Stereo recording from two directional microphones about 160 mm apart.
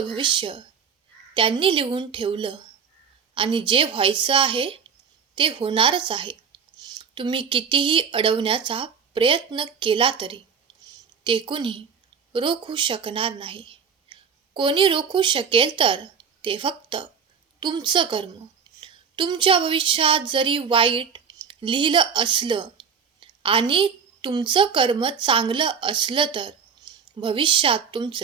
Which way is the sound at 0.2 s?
30° right (ahead or behind).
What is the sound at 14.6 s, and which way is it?
A child's voice, 30° right (ahead or behind).